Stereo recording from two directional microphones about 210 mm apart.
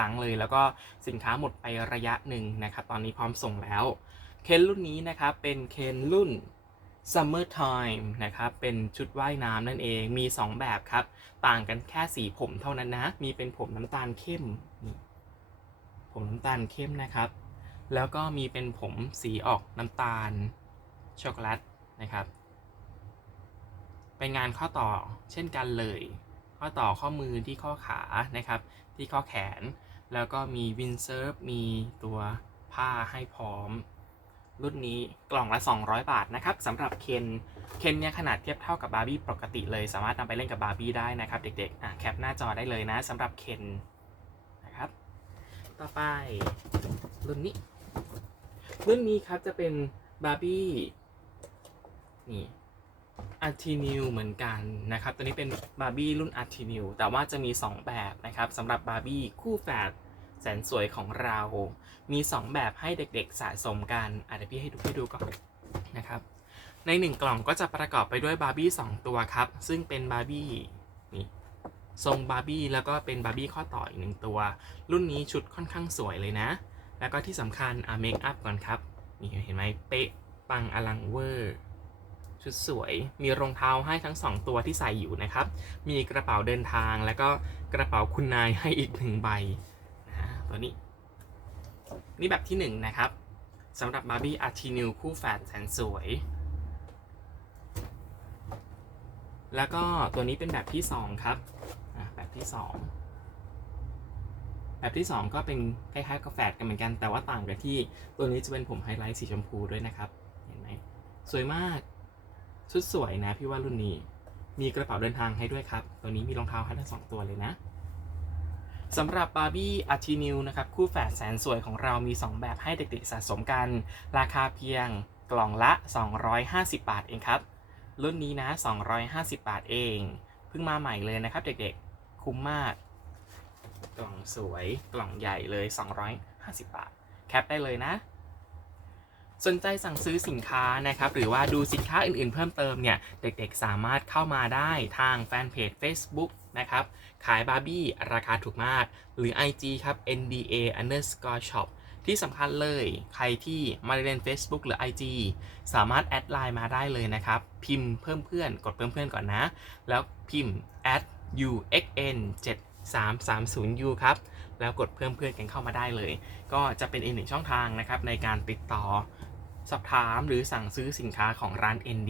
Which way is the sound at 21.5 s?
5° right (ahead or behind).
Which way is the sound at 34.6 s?
5° left (ahead or behind).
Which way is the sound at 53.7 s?
Centre (ahead or behind).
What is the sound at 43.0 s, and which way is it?
Speech, 5° left (ahead or behind).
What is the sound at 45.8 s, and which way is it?
Speech, centre (ahead or behind).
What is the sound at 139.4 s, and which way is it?
Speech, 5° left (ahead or behind).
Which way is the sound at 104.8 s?
15° left (ahead or behind).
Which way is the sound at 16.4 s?
20° left (ahead or behind).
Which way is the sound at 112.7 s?
20° left (ahead or behind).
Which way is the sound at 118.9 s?
5° left (ahead or behind).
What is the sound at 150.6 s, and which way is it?
Speech, centre (ahead or behind).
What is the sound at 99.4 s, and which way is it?
Speech, 10° left (ahead or behind).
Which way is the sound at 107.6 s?
10° left (ahead or behind).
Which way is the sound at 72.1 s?
Centre (ahead or behind).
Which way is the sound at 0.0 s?
10° left (ahead or behind).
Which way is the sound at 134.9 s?
5° left (ahead or behind).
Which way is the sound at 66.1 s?
Centre (ahead or behind).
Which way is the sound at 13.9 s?
20° left (ahead or behind).